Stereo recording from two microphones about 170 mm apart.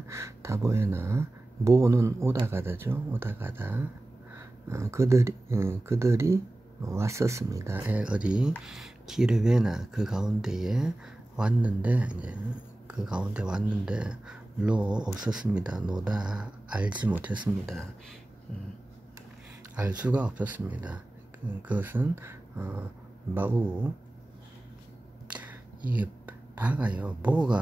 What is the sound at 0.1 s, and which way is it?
Speech, 15° right (ahead or behind).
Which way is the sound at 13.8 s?
5° right (ahead or behind).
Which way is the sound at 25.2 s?
10° right (ahead or behind).